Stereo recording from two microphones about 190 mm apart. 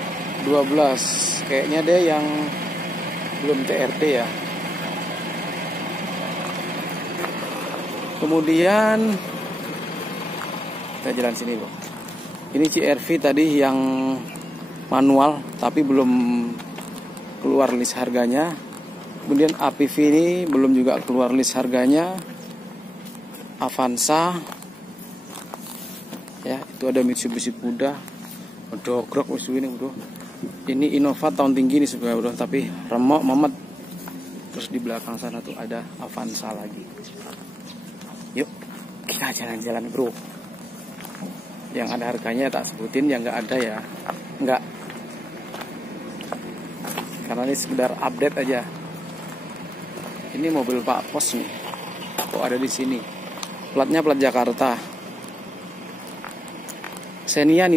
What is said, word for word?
dua belas. Kayaknya ada yang belum T R D ya. Kemudian kita jalan sini, Bro. Ini C R V tadi yang manual tapi belum keluar list harganya. Kemudian A P V ini belum juga keluar list harganya. Avanza. Ya, itu ada Mitsubishi Kuda. Dogrok Mitsubishi ini, Bro. Ini Innova tahun tinggi nih sebenarnya, Bro, tapi remok memet. Terus di belakang sana tuh ada Avanza lagi. Yuk, kita jalan-jalan, Bro. Yang ada harganya tak sebutin, yang nggak ada ya nggak. Karena ini sekedar update aja. Ini mobil Pak Pos nih. Kok ada di sini? Platnya plat Jakarta. Xenia nih.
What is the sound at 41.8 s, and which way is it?
Speech, 5° right (ahead or behind).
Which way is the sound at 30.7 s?
5° right (ahead or behind).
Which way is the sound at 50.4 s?
5° right (ahead or behind).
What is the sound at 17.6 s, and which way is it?
Speech, centre (ahead or behind).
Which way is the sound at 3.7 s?
5° right (ahead or behind).